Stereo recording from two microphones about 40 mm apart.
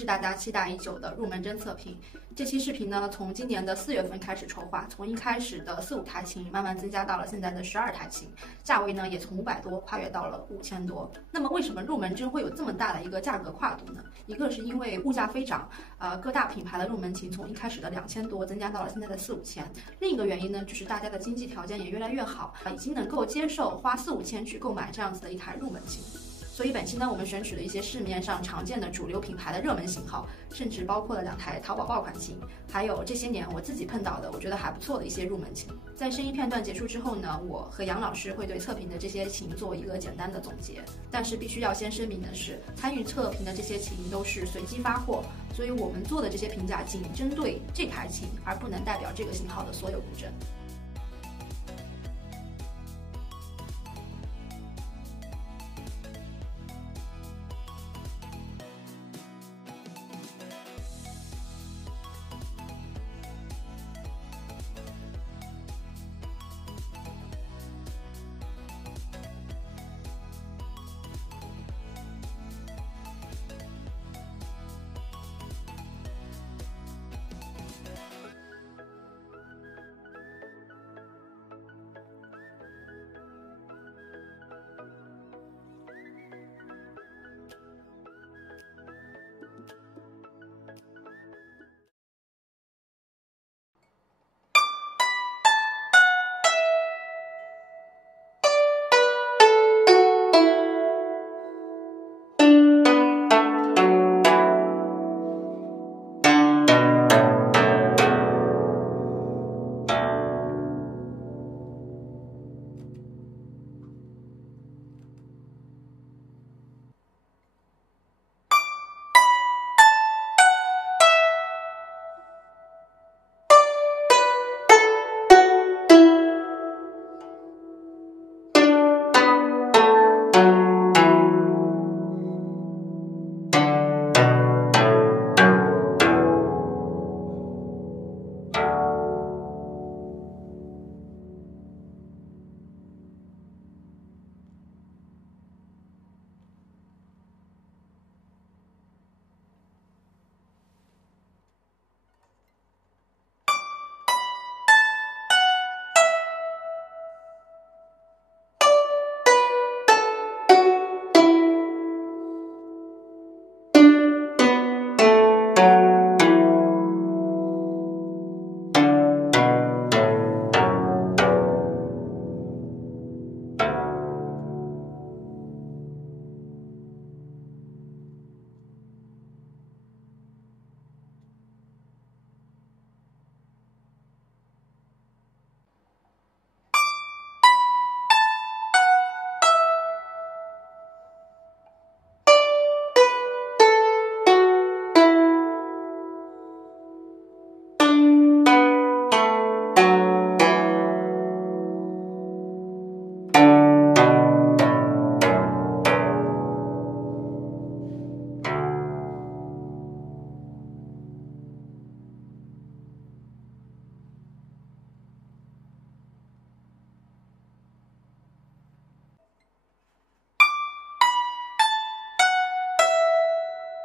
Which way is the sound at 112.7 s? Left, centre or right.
Right.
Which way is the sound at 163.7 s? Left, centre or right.
Centre.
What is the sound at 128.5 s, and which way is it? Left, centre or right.
Pizzicato, centre.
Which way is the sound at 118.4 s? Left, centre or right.
Centre.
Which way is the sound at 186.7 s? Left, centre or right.
Centre.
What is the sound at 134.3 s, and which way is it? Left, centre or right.
Music, centre.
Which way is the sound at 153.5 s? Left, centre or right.
Centre.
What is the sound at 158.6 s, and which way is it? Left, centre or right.
Music, centre.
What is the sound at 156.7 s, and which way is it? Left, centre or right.
Music, centre.